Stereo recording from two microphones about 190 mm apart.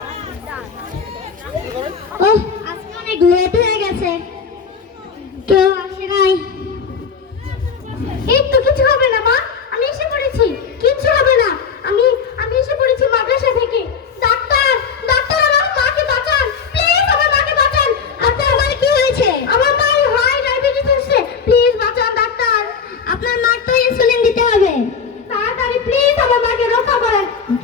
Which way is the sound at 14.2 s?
60° left (ahead or behind).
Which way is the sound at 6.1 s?
60° left (ahead or behind).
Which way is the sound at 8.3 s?
55° left (ahead or behind).